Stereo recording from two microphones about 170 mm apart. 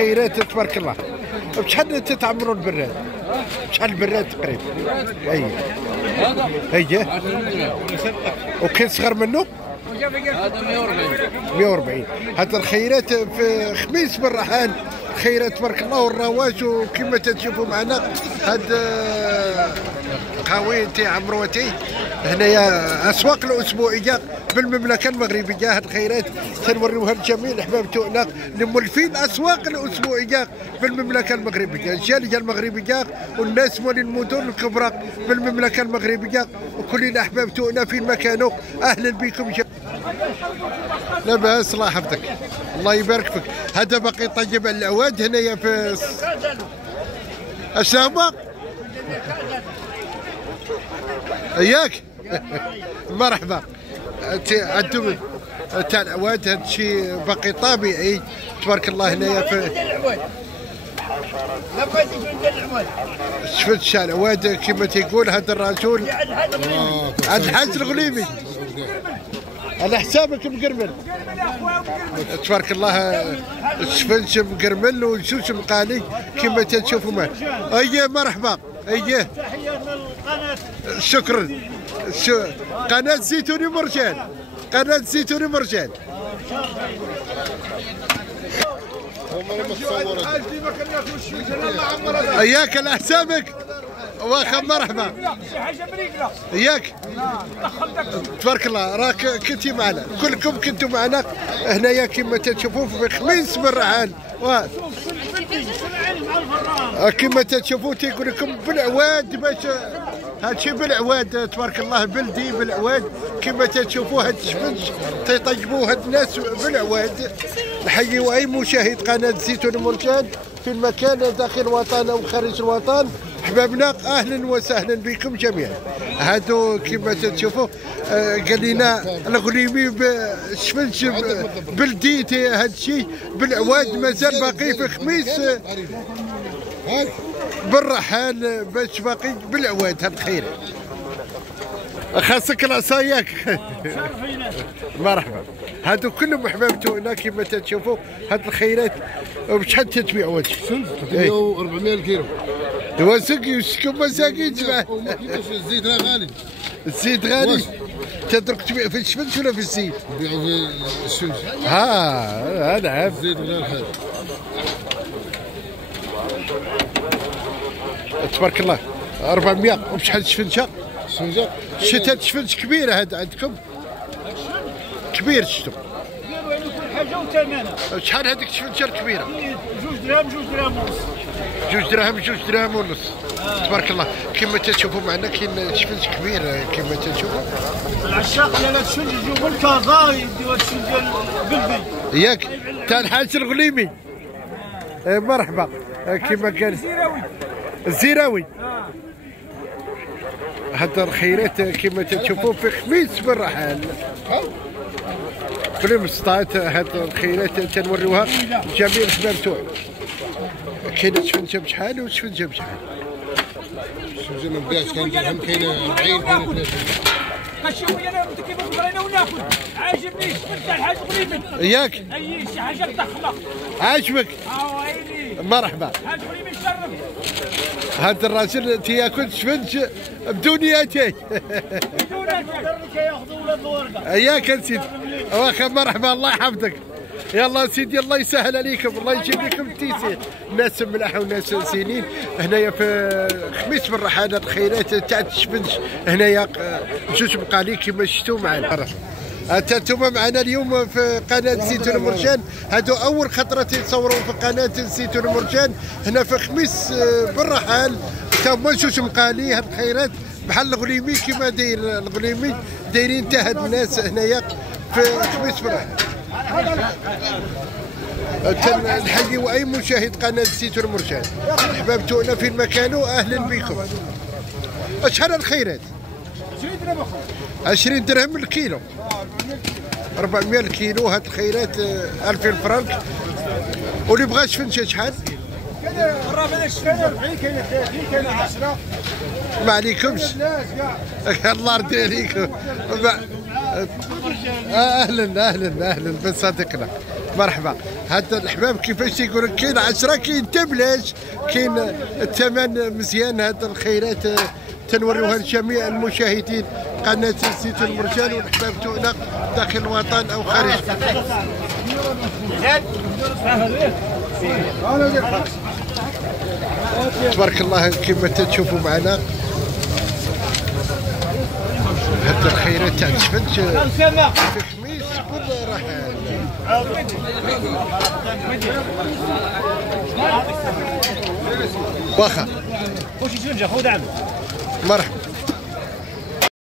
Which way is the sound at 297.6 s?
Centre (ahead or behind).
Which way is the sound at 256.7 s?
35° right (ahead or behind).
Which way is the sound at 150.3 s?
30° right (ahead or behind).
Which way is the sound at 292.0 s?
20° right (ahead or behind).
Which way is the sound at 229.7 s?
25° right (ahead or behind).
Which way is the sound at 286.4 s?
30° left (ahead or behind).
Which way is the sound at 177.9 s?
5° right (ahead or behind).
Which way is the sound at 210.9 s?
30° right (ahead or behind).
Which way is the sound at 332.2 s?
Centre (ahead or behind).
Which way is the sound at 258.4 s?
25° right (ahead or behind).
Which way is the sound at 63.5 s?
5° right (ahead or behind).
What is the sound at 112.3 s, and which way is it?
A man's voice, 10° right (ahead or behind).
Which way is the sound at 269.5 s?
10° right (ahead or behind).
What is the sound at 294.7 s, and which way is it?
Speech, 35° right (ahead or behind).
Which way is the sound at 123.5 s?
15° right (ahead or behind).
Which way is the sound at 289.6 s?
15° right (ahead or behind).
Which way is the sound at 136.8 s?
80° right.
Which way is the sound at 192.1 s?
10° right (ahead or behind).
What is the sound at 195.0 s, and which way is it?
Speech, 15° right (ahead or behind).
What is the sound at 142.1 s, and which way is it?
Speech, centre (ahead or behind).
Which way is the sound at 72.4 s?
5° right (ahead or behind).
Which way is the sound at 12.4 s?
10° right (ahead or behind).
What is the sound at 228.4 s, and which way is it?
Speech, 20° right (ahead or behind).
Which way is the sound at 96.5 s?
5° right (ahead or behind).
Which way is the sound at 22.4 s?
10° right (ahead or behind).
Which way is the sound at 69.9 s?
5° left (ahead or behind).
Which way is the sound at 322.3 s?
5° right (ahead or behind).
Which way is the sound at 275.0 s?
15° right (ahead or behind).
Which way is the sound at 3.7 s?
20° right (ahead or behind).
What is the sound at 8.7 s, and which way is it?
A man's voice, 15° right (ahead or behind).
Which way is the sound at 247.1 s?
10° right (ahead or behind).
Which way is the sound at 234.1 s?
15° right (ahead or behind).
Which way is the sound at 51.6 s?
5° right (ahead or behind).